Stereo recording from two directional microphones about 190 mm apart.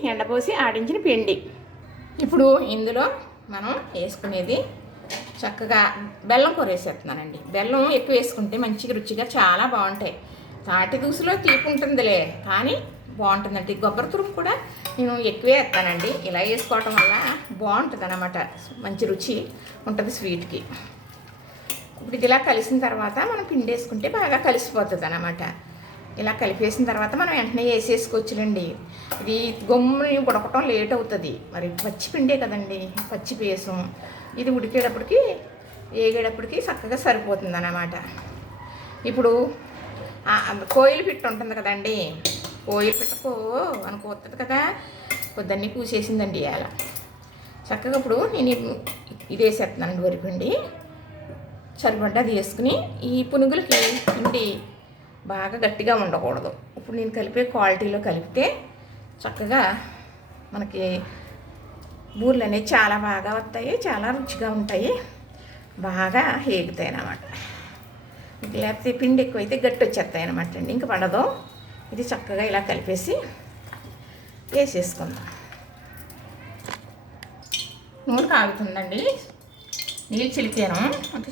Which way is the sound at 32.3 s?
15° left (ahead or behind).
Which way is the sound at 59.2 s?
20° left (ahead or behind).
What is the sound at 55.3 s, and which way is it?
A woman's voice, 15° left (ahead or behind).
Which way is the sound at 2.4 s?
30° left (ahead or behind).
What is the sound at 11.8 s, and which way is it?
A woman's voice, 25° left (ahead or behind).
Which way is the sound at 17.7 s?
20° left (ahead or behind).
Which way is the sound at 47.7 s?
20° left (ahead or behind).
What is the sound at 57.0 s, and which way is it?
A woman's voice, 5° left (ahead or behind).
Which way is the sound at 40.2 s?
15° left (ahead or behind).